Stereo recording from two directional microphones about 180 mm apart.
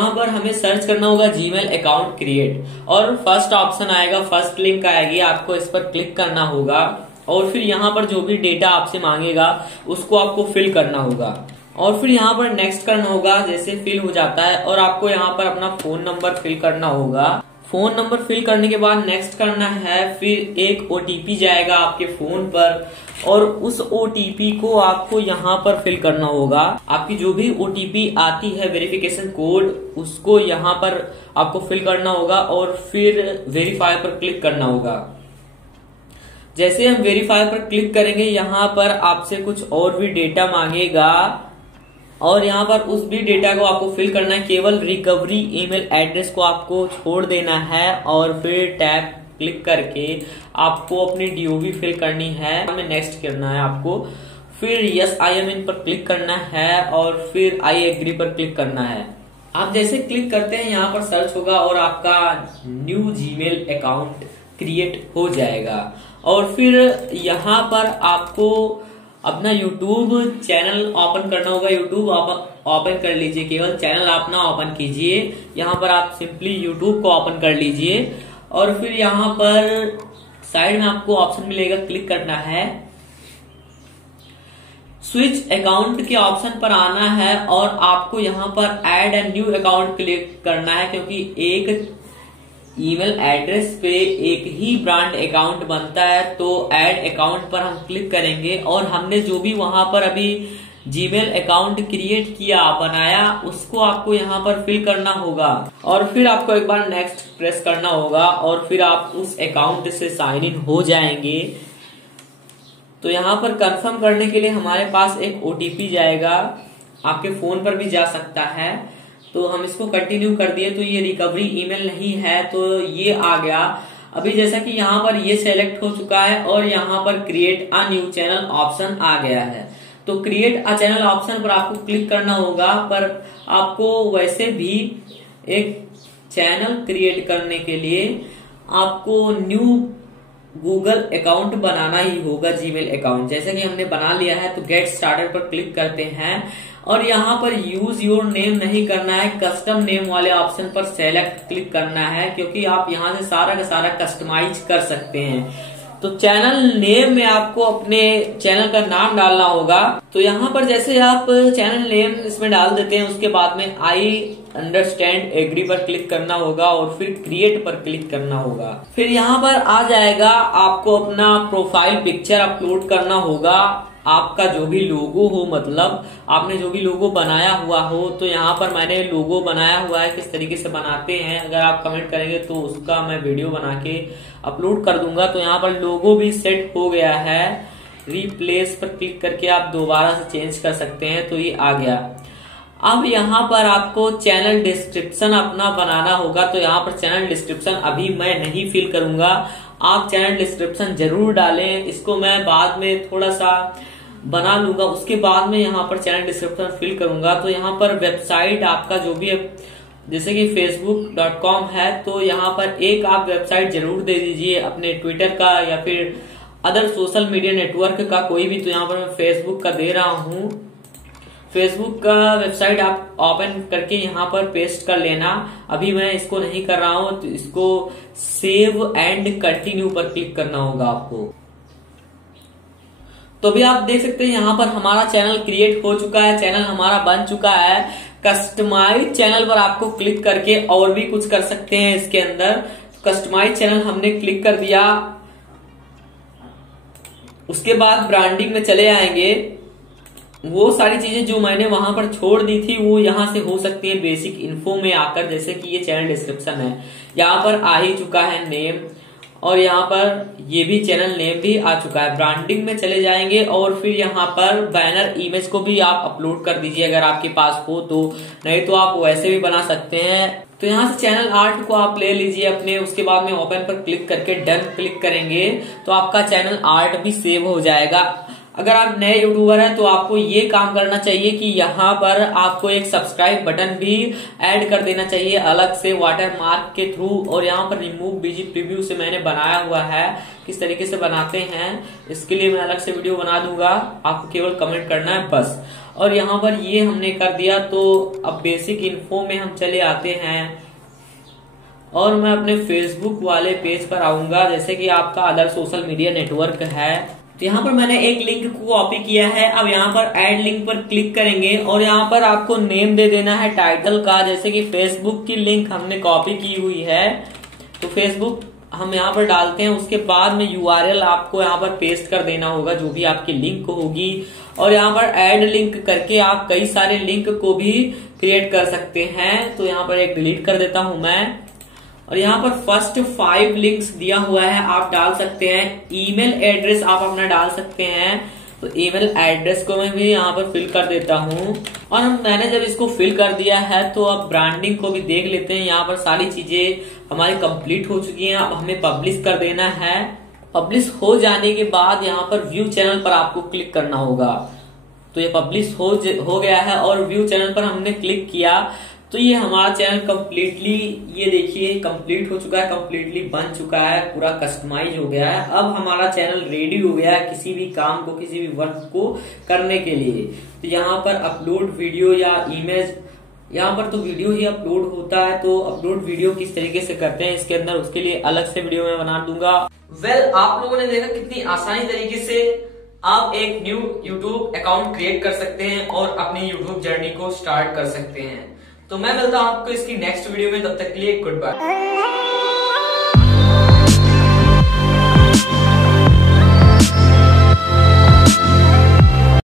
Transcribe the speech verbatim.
यहाँ पर हमें सर्च करना होगा जीमेल अकाउंट क्रिएट और फर्स्ट ऑप्शन आएगा, फर्स्ट लिंक आएगी, आपको इस पर क्लिक करना होगा और फिर यहाँ पर जो भी डेटा आपसे मांगेगा उसको आपको फिल करना होगा और फिर यहाँ पर नेक्स्ट करना होगा। जैसे फिल हो जाता है और आपको यहाँ पर अपना फोन नंबर फिल करना होगा। फोन नंबर फिल करने के बाद नेक्स्ट करना है, फिर एक ओटीपी जाएगा आपके फोन पर और उस ओटीपी को आपको यहाँ पर फिल करना होगा। आपकी जो भी ओटीपी आती है वेरिफिकेशन कोड उसको यहाँ पर आपको फिल करना होगा और फिर वेरीफाई पर क्लिक करना होगा। जैसे हम वेरीफाई पर क्लिक करेंगे यहाँ पर आपसे कुछ और भी डेटा मांगेगा और यहाँ पर उस भी डेटा को आपको फिल करना है। केवल रिकवरी ईमेल एड्रेस को आपको छोड़ देना है और फिर टैब क्लिक करके आपको अपनी डीओवी फिल करनी है। हमें नेक्स्ट करना है आपको, फिर यस आई एम इन पर क्लिक करना है और फिर आई एग्री पर क्लिक करना है। आप जैसे क्लिक करते हैं यहाँ पर सर्च होगा और आपका न्यू जीमेल अकाउंट क्रिएट हो जाएगा और फिर यहाँ पर आपको अपना यूट्यूब चैनल ओपन करना होगा। यूट्यूब ओपन कर लीजिए, केवल चैनल आप ना ओपन कीजिए। यहाँ पर आप सिंपली यूट्यूब को ओपन कर लीजिए और फिर यहाँ पर साइड में आपको ऑप्शन मिलेगा, क्लिक करना है। स्विच अकाउंट के ऑप्शन पर आना है और आपको यहाँ पर add a new account click करना है क्योंकि एक ईमेल एड्रेस पे एक ही ब्रांड अकाउंट बनता है। तो ऐड अकाउंट पर हम क्लिक करेंगे और हमने जो भी वहां पर अभी जीमेल अकाउंट क्रिएट किया बनाया उसको आपको यहाँ पर फिल करना होगा और फिर आपको एक बार नेक्स्ट प्रेस करना होगा और फिर आप उस अकाउंट से साइन इन हो जाएंगे। तो यहाँ पर कंफर्म करने के लिए हमारे पास एक ओटीपी जाएगा, आपके फोन पर भी जा सकता है। तो हम इसको कंटिन्यू कर दिए तो ये रिकवरी ईमेल नहीं है तो ये आ गया। अभी जैसा कि यहाँ पर ये सेलेक्ट हो चुका है और यहाँ पर create a new channel option आ गया है। तो क्रिएट अ चैनल ऑप्शन पर आपको क्लिक करना होगा, पर आपको वैसे भी एक चैनल क्रिएट करने के लिए आपको न्यू गूगल अकाउंट बनाना ही होगा, जीमेल अकाउंट। जैसे कि हमने बना लिया है तो गेट स्टार्टेड पर क्लिक करते हैं और यहाँ पर यूज योर नेम नहीं करना है, कस्टम नेम वाले ऑप्शन पर सेलेक्ट क्लिक करना है क्योंकि आप यहाँ से सारा का सारा कस्टमाइज कर सकते हैं। तो चैनल नेम में आपको अपने चैनल का नाम डालना होगा। तो यहाँ पर जैसे आप चैनल नेम इसमें डाल देते हैं उसके बाद में आई अंडरस्टैंड एग्री पर क्लिक करना होगा और फिर क्रिएट पर क्लिक करना होगा। फिर यहाँ पर आ जाएगा आपको अपना प्रोफाइल पिक्चर अपलोड करना होगा, आपका जो भी लोगो हो, मतलब आपने जो भी लोगो बनाया हुआ हो। तो यहाँ पर मैंने लोगो बनाया हुआ है, किस तरीके से बनाते हैं अगर आप कमेंट करेंगे तो उसका मैं वीडियो बना के अपलोड कर दूंगा। तो यहाँ पर लोगो भी सेट हो गया है, रिप्लेस पर क्लिक करके आप दोबारा से चेंज कर सकते हैं। तो ये आ गया। अब यहाँ पर आपको चैनल डिस्क्रिप्शन अपना बनाना होगा। तो यहाँ पर चैनल डिस्क्रिप्शन अभी मैं नहीं फिल करूंगा, आप चैनल डिस्क्रिप्शन जरूर डालें। इसको मैं बाद में थोड़ा सा बना लूंगा। उसके बाद में यहाँ पर चैनल डिस्क्रिप्शन फिल करूंगा। तो यहाँ पर वेबसाइट आपका जो भी है, जैसे कि फेसबुक डॉट कॉम है, तो यहाँ पर एक आप वेबसाइट जरूर दे दीजिए अपने ट्विटर का या फिर अदर सोशल मीडिया नेटवर्क का कोई भी। तो यहाँ पर मैं फेसबुक का दे रहा हूँ। फेसबुक का वेबसाइट आप ओपन करके यहाँ पर पेस्ट कर लेना। अभी मैं इसको नहीं कर रहा हूँ, तो इसको सेव एंड कंटिन्यू पर क्लिक करना होगा आपको। तो भी आप देख सकते हैं यहाँ पर हमारा चैनल क्रिएट हो चुका है, चैनल हमारा बन चुका है। कस्टमाइज चैनल पर आपको क्लिक करके और भी कुछ कर सकते हैं इसके अंदर। कस्टमाइज चैनल हमने क्लिक कर दिया। उसके बाद ब्रांडिंग में चले आएंगे। वो सारी चीजें जो मैंने वहां पर छोड़ दी थी वो यहां से हो सकती है बेसिक इन्फो में आकर, जैसे कि ये चैनल डिस्क्रिप्शन है, यहाँ पर आ ही चुका है नेम, और यहाँ पर ये भी चैनल नेम भी आ चुका है। ब्रांडिंग में चले जाएंगे और फिर यहाँ पर बैनर इमेज को भी आप अपलोड कर दीजिए अगर आपके पास हो तो, नहीं तो आप वैसे भी बना सकते हैं। तो यहाँ से चैनल आर्ट को आप ले लीजिए अपने। उसके बाद में ओपन पर क्लिक करके डन क्लिक करेंगे तो आपका चैनल आर्ट भी सेव हो जाएगा। अगर आप नए यूट्यूबर हैं तो आपको ये काम करना चाहिए कि यहाँ पर आपको एक सब्सक्राइब बटन भी ऐड कर देना चाहिए अलग से वाटर मार्क के थ्रू। और यहाँ पर रिमूव बीजी प्रीव्यू से मैंने बनाया हुआ है, किस तरीके से बनाते हैं इसके लिए मैं अलग से वीडियो बना दूंगा, आपको केवल कमेंट करना है बस। और यहाँ पर ये हमने कर दिया। तो अब बेसिक इन्फो में हम चले आते हैं और मैं अपने फेसबुक वाले पेज पर आऊंगा, जैसे कि आपका अदर सोशल मीडिया नेटवर्क है। तो यहाँ पर मैंने एक लिंक को कॉपी किया है। अब यहाँ पर ऐड लिंक पर क्लिक करेंगे और यहाँ पर आपको नेम दे देना है टाइटल का, जैसे कि फेसबुक की लिंक हमने कॉपी की हुई है तो फेसबुक हम यहाँ पर डालते हैं। उसके बाद में यूआरएल आपको यहाँ पर पेस्ट कर देना होगा जो भी आपकी लिंक होगी, और यहाँ पर ऐड लिंक करके आप कई सारे लिंक को भी क्रिएट कर सकते हैं। तो यहाँ पर एक डिलीट कर देता हूं मैं। और यहाँ पर फर्स्ट फाइव लिंक्स दिया हुआ है, आप डाल सकते हैं। ईमेल एड्रेस आप अपना डाल सकते हैं, तो ईमेल एड्रेस को मैं भी यहाँ पर फिल कर देता हूँ। और मैंने जब इसको फिल कर दिया है तो अब ब्रांडिंग को भी देख लेते हैं। यहाँ पर सारी चीजें हमारी कंप्लीट हो चुकी हैं। अब हमें पब्लिश कर देना है। पब्लिश हो जाने के बाद यहाँ पर व्यू चैनल पर आपको क्लिक करना होगा। तो ये पब्लिश हो हो गया है और व्यू चैनल पर हमने क्लिक किया तो ये हमारा चैनल कंप्लीटली, ये देखिए कंप्लीट हो चुका है, कंप्लीटली बन चुका है, पूरा कस्टमाइज हो गया है। अब हमारा चैनल रेडी हो गया है किसी भी काम को, किसी भी वर्क को करने के लिए। तो यहाँ पर अपलोड वीडियो या इमेज, यहाँ पर तो वीडियो ही अपलोड होता है। तो अपलोड वीडियो किस तरीके से करते हैं इसके अंदर, उसके लिए अलग से वीडियो मैं बना दूंगा। वेल well, आप लोगों ने देखा कितनी आसानी तरीके से आप एक न्यू यूट्यूब अकाउंट क्रिएट कर सकते हैं और अपनी यूट्यूब जर्नी को स्टार्ट कर सकते हैं। तो मैं मिलता हूं आपको इसकी नेक्स्ट वीडियो में, तब तक के लिए गुड बाय।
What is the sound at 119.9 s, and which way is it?
Speech, 45° left (ahead or behind).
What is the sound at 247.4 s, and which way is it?
Speech, 35° left (ahead or behind).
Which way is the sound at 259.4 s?
30° left (ahead or behind).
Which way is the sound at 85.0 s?
40° left (ahead or behind).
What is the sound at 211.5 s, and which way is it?
Speech, 35° left (ahead or behind).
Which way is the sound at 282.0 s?
30° left (ahead or behind).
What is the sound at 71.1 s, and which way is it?
Speech, 45° left (ahead or behind).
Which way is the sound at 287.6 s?
30° left (ahead or behind).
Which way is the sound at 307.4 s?
45° left (ahead or behind).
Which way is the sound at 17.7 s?
25° left (ahead or behind).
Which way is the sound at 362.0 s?
45° left (ahead or behind).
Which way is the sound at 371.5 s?
50° left (ahead or behind).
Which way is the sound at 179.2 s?
30° left (ahead or behind).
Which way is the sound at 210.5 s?
35° left (ahead or behind).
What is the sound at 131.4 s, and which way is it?
Speech, 45° left (ahead or behind).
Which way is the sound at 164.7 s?
35° left (ahead or behind).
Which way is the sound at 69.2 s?
30° left (ahead or behind).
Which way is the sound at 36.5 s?
35° left (ahead or behind).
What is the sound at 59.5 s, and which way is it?
Speech, 45° left (ahead or behind).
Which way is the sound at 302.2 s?
35° left (ahead or behind).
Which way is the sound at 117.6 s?
40° left (ahead or behind).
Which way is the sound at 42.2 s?
30° left (ahead or behind).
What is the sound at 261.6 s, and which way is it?
A man's voice, 35° left (ahead or behind).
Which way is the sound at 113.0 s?
35° left (ahead or behind).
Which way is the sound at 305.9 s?
35° left (ahead or behind).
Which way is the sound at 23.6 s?
20° left (ahead or behind).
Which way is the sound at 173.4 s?
30° left (ahead or behind).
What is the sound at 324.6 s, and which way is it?
Speech, 30° left (ahead or behind).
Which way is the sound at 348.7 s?
35° left (ahead or behind).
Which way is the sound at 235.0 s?
25° left (ahead or behind).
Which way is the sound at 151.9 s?
45° left (ahead or behind).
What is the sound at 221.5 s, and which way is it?
Speech, 30° left (ahead or behind).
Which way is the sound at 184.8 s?
25° left (ahead or behind).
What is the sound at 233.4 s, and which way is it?
Speech, 35° left (ahead or behind).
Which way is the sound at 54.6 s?
30° left (ahead or behind).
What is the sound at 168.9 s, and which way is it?
Speech, 35° left (ahead or behind).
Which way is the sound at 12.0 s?
30° left (ahead or behind).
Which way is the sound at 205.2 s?
35° left (ahead or behind).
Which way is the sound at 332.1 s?
40° left (ahead or behind).